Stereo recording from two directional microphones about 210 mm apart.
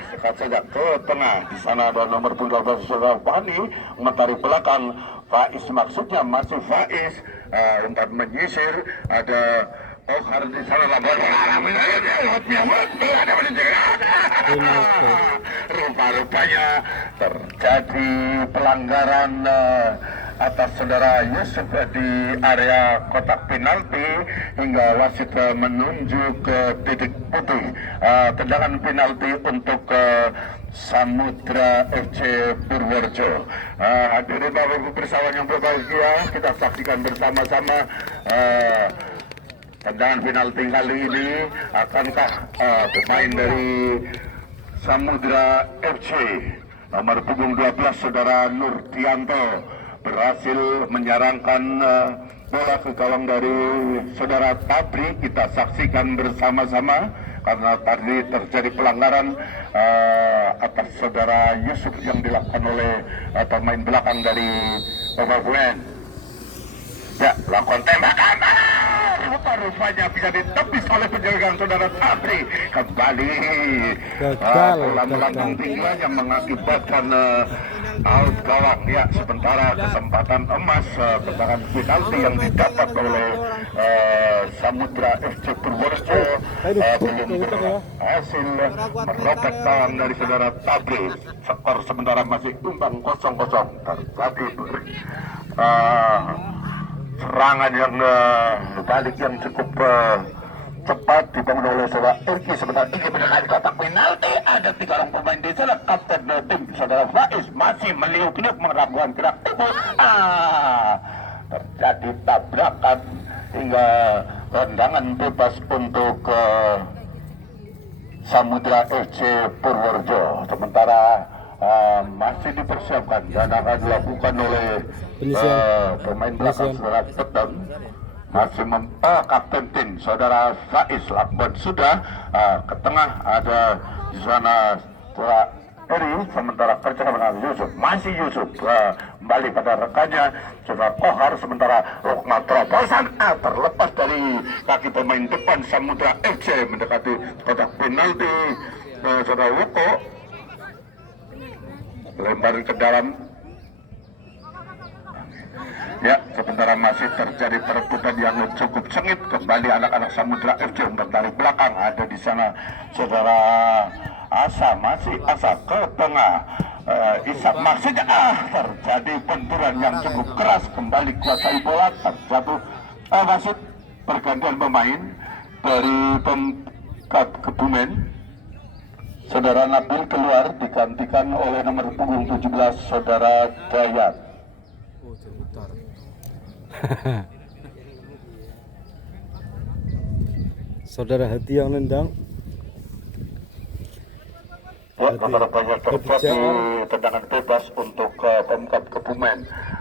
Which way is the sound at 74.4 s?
45° right (ahead or behind).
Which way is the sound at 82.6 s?
40° right (ahead or behind).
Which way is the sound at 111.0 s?
30° left (ahead or behind).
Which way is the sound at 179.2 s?
25° right (ahead or behind).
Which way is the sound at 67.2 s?
45° right (ahead or behind).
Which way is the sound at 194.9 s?
30° right (ahead or behind).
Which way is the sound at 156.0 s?
55° right (ahead or behind).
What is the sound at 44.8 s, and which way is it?
A man's voice, 50° right (ahead or behind).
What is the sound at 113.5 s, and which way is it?
A man's voice, 25° left (ahead or behind).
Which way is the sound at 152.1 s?
55° right (ahead or behind).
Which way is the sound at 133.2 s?
25° left (ahead or behind).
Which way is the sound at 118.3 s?
25° left (ahead or behind).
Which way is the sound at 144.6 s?
30° right (ahead or behind).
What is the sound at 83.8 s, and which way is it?
Speech, 45° right (ahead or behind).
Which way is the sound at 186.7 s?
5° right (ahead or behind).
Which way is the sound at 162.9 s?
35° right (ahead or behind).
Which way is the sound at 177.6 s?
25° right (ahead or behind).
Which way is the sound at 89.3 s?
45° right (ahead or behind).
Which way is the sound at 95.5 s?
Centre (ahead or behind).